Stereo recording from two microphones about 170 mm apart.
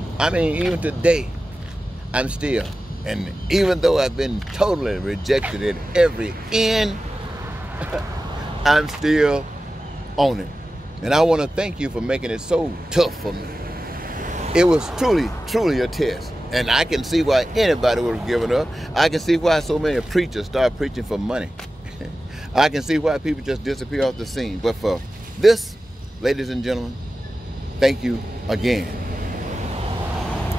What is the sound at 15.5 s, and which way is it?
Speech, centre (ahead or behind).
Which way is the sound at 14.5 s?
5° right (ahead or behind).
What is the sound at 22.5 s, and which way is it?
A man's voice, 5° right (ahead or behind).